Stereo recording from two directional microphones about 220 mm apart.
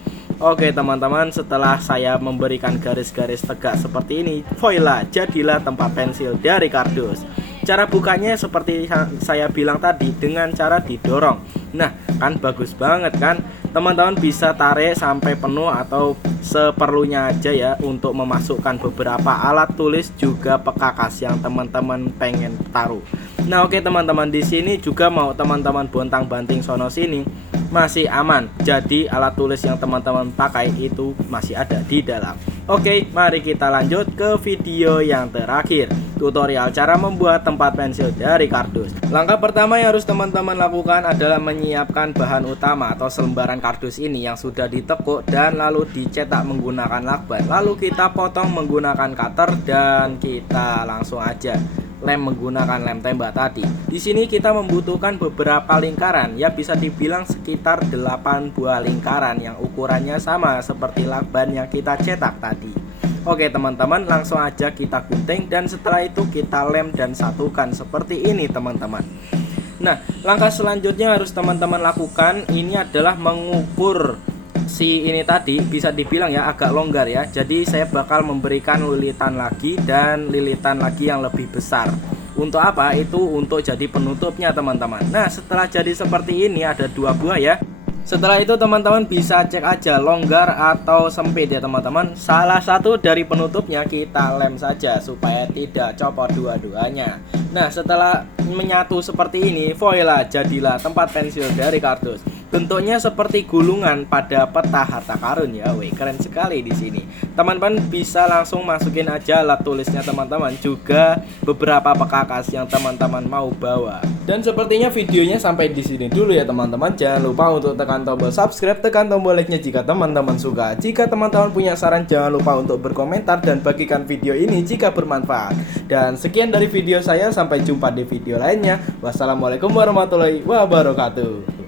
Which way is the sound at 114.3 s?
25° left (ahead or behind).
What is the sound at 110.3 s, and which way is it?
Speech, 10° left (ahead or behind).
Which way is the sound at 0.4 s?
10° left (ahead or behind).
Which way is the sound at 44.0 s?
15° left (ahead or behind).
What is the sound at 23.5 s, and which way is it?
Speech, 10° left (ahead or behind).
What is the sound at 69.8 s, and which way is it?
Speech, 15° left (ahead or behind).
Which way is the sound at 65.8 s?
15° left (ahead or behind).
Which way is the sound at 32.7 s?
15° left (ahead or behind).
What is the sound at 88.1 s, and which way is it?
Speech, 15° left (ahead or behind).